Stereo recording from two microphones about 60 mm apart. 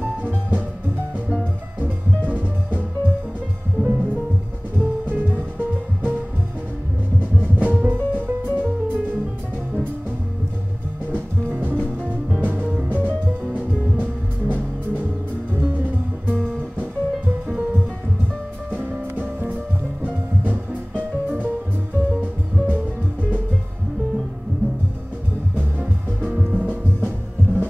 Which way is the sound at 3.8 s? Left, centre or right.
Right.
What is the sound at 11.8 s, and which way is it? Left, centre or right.
Music, right.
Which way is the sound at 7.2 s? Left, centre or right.
Right.